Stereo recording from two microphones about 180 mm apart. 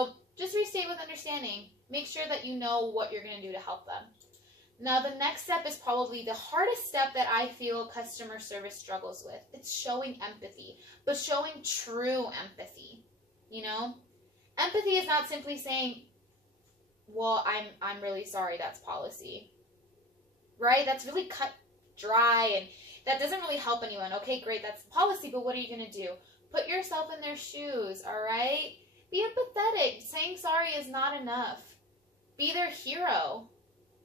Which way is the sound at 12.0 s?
20° right (ahead or behind).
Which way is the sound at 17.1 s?
20° right (ahead or behind).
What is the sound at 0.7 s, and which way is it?
A woman's voice, 20° right (ahead or behind).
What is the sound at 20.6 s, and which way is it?
A woman's voice, 20° right (ahead or behind).